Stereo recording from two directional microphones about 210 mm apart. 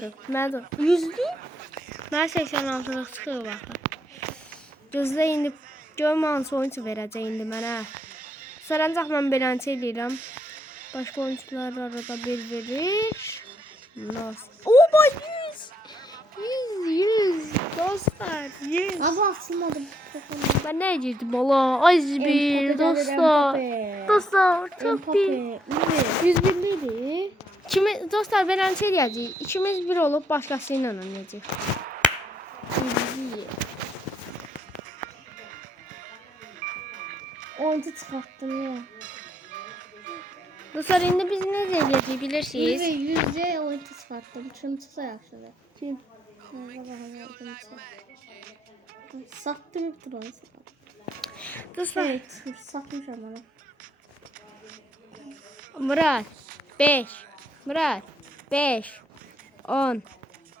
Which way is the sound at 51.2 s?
5° left (ahead or behind).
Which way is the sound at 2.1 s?
15° left (ahead or behind).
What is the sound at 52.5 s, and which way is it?
Speech, 35° right (ahead or behind).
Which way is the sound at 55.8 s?
Centre (ahead or behind).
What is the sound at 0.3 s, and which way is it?
Speech, 10° left (ahead or behind).